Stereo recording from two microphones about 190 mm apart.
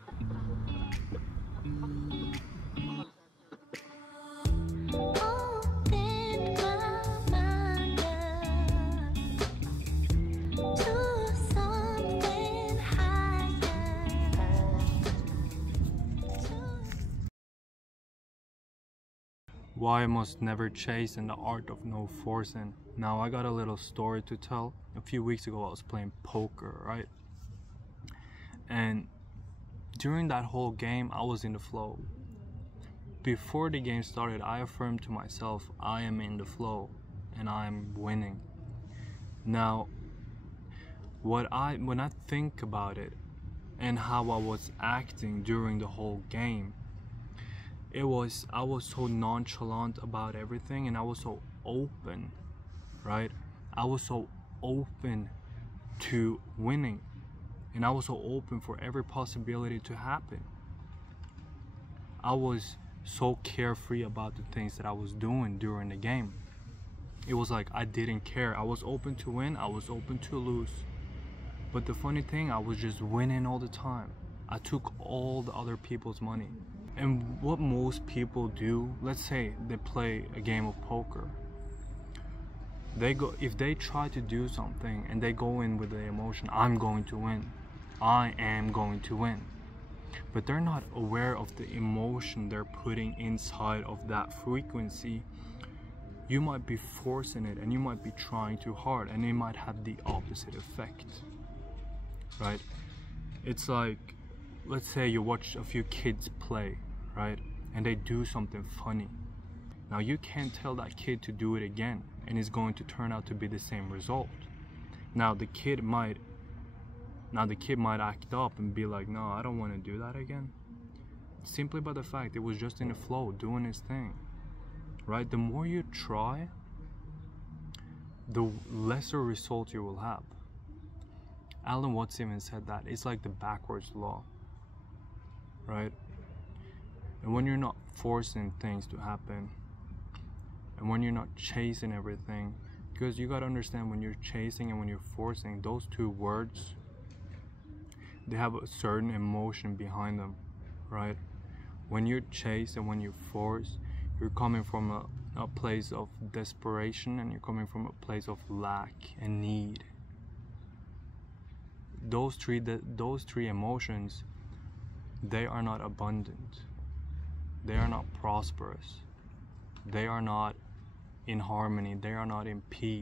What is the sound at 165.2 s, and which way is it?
Speech, 5° right (ahead or behind).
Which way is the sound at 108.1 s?
5° right (ahead or behind).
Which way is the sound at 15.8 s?
10° right (ahead or behind).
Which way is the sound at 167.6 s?
5° right (ahead or behind).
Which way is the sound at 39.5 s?
5° right (ahead or behind).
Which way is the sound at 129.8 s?
5° right (ahead or behind).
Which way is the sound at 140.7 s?
5° right (ahead or behind).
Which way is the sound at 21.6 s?
5° right (ahead or behind).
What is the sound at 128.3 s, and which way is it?
Speech, 5° right (ahead or behind).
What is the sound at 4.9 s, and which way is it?
Music, centre (ahead or behind).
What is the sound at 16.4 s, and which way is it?
Music, centre (ahead or behind).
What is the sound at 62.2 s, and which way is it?
Speech, 5° right (ahead or behind).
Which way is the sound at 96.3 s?
10° right (ahead or behind).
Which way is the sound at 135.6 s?
5° right (ahead or behind).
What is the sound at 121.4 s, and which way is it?
Speech, 5° right (ahead or behind).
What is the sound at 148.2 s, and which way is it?
Speech, 5° right (ahead or behind).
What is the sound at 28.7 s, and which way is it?
Speech, 5° right (ahead or behind).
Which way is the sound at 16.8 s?
15° right (ahead or behind).